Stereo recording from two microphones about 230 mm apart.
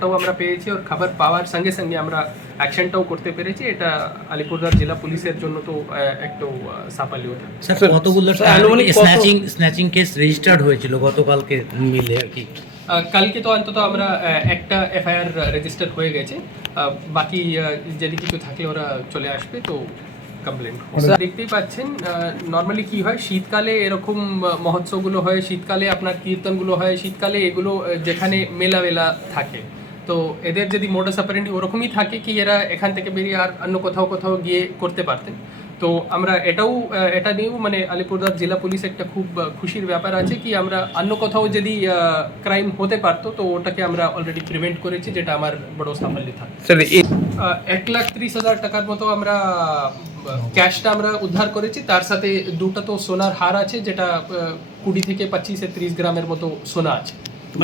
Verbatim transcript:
তাও আমরা পেয়েছি ওর খবর পাওয়ার সঙ্গে সঙ্গে আমরা অ্যাকশনটাও করতে পেরেছি। এটা আলিপুরদুয়ার জেলা পুলিশের জন্য তো একটু সাফল্য ওঠা। স্যার কতগুলো স্ন্যাচিং স্ন্যাচিং কেস রেজিস্টার্ড হয়েছিল গতকালকে মিলে আর কি? কালকে তো অন্তত আমরা একটা এফআইআর রেজিস্টার হয়ে গেছে, বাকি যদি কিছু থাকলে ওরা চলে আসবে তো কমপ্লেন। দেখতেই পাচ্ছেন নর্মালি কি হয়, শীতকালে এরকম মহোৎসবগুলো হয়, শীতকালে আপনার কীর্তনগুলো হয়, শীতকালে এগুলো যেখানে মেলামেলা থাকে, তো এদের যদি মোডাস অপারেন্ডি ওরকমই থাকে কি এরা এখান থেকে বেরিয়ে আর অন্য কোথাও কোথাও গিয়ে করতে পারতেন। তো আমরা এটাও এটা নিয়েও মানে আলিপুরদুয়ার জেলা পুলিশ একটা খুব খুশির ব্যাপার আছে কি আমরা অন্য কোথাও যদি ক্রাইম হতে পারতো তো ওটাকে আমরা অলরেডি প্রিভেন্ট করেছি, যেটা আমার বড় সাফল্য থাকে। এক লাখ ত্রিশ হাজার টাকার মতো আমরা ক্যাশটা আমরা উদ্ধার করেছি, তার সাথে দুটো তো সোনার হার আছে যেটা কুড়ি থেকে পঁচিশ ত্রিশ গ্রামের মতো সোনা আছে।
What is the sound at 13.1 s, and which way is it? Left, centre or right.
Speech, centre.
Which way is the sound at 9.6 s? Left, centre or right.
Right.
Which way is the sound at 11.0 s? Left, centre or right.
Right.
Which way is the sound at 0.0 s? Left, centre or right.
Centre.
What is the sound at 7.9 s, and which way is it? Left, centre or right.
Speech, right.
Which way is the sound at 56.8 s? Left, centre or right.
Centre.